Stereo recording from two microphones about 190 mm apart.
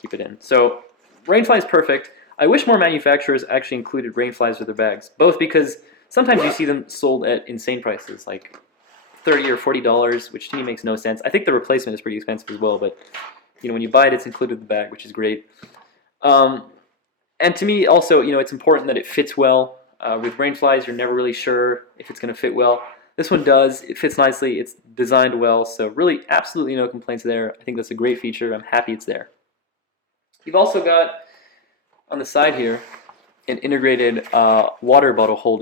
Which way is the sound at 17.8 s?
55° left (ahead or behind).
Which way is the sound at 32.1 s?
55° left (ahead or behind).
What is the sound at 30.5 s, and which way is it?
Speech, 55° left (ahead or behind).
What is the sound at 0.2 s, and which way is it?
A man's voice, 60° left (ahead or behind).